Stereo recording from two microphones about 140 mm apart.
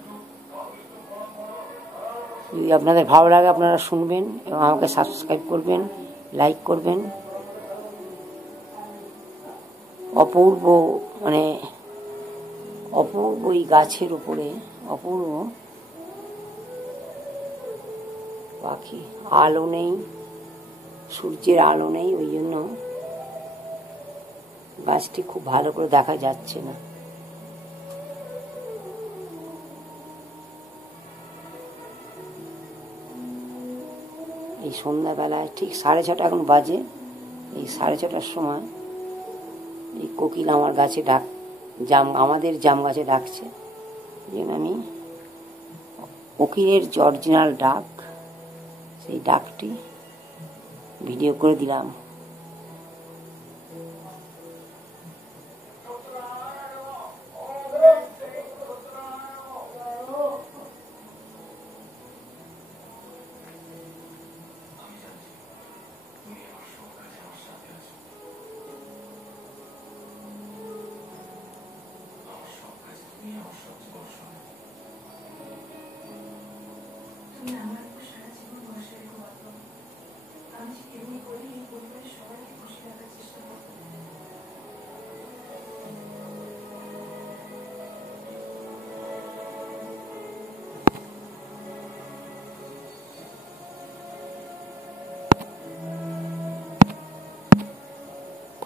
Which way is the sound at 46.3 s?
25° right (ahead or behind).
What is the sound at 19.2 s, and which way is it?
A man's voice, 35° right (ahead or behind).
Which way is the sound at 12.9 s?
40° right (ahead or behind).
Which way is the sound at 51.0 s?
30° right (ahead or behind).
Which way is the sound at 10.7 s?
20° right (ahead or behind).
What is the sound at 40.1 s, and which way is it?
Speech, 35° right (ahead or behind).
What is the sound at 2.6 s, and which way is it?
Speech, 20° right (ahead or behind).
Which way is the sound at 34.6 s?
25° right (ahead or behind).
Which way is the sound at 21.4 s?
60° right (ahead or behind).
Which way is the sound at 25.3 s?
40° right (ahead or behind).